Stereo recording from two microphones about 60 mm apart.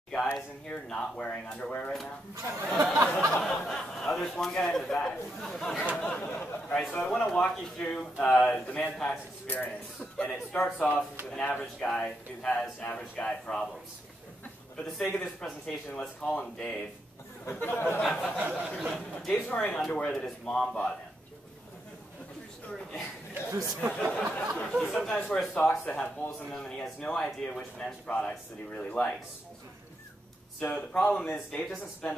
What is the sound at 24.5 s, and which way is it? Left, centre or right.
Speech, centre.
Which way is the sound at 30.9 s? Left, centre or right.
Left.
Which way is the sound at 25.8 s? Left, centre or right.
Left.